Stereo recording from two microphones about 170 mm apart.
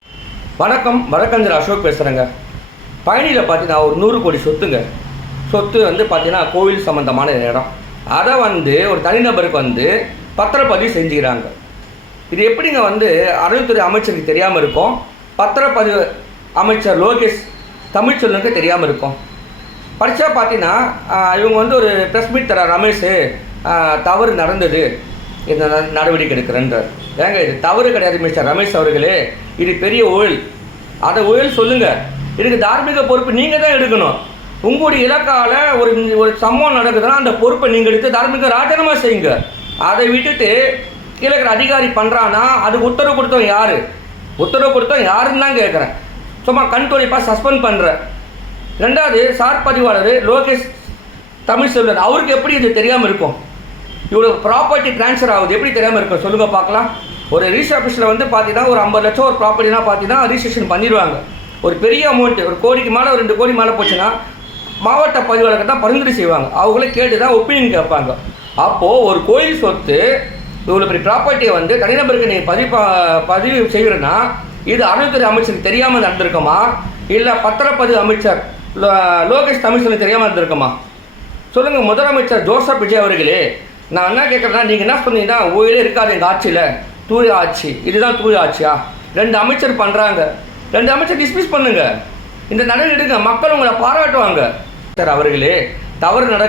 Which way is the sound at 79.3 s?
35° right (ahead or behind).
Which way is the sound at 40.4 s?
10° right (ahead or behind).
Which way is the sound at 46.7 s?
10° right (ahead or behind).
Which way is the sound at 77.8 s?
10° right (ahead or behind).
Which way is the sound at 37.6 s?
35° right (ahead or behind).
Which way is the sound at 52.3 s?
10° right (ahead or behind).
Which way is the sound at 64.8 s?
35° right (ahead or behind).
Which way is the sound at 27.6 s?
15° right (ahead or behind).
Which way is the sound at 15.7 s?
15° right (ahead or behind).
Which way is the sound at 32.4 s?
15° right (ahead or behind).